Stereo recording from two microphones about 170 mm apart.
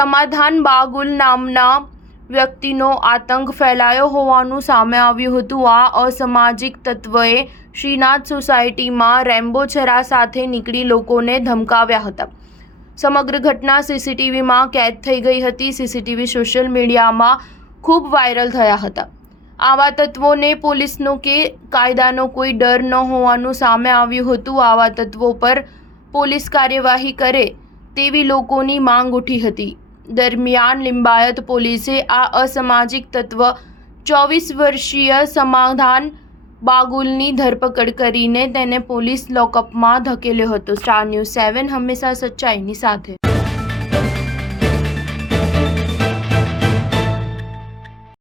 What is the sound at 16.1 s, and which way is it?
A woman's voice, 15° left (ahead or behind).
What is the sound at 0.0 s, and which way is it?
A woman's voice, 15° left (ahead or behind).